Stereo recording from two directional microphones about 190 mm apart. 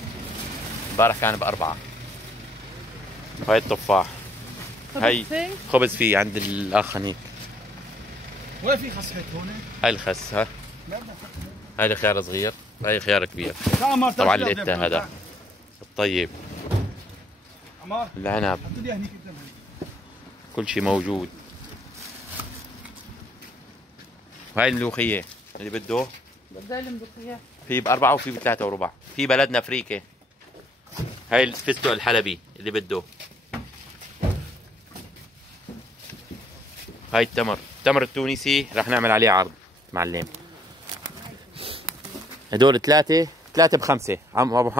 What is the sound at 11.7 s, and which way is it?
Speech, 10° left (ahead or behind).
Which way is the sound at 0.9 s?
15° left (ahead or behind).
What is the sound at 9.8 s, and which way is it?
Speech, centre (ahead or behind).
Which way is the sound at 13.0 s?
Centre (ahead or behind).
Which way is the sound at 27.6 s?
15° left (ahead or behind).